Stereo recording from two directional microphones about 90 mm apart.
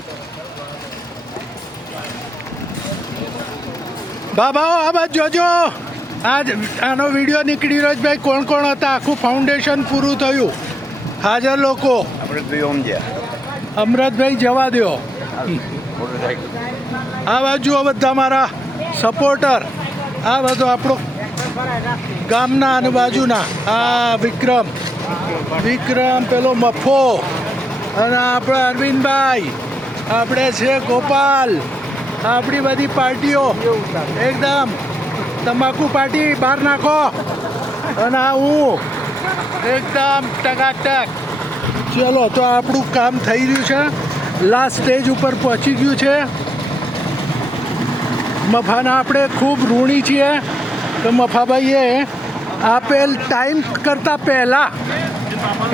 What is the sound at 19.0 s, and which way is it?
Speech, 15° left (ahead or behind).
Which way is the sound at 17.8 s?
5° right (ahead or behind).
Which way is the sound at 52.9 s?
30° left (ahead or behind).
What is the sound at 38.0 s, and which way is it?
Speech, 30° left (ahead or behind).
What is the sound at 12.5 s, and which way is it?
Speech, 30° left (ahead or behind).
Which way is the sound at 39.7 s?
10° left (ahead or behind).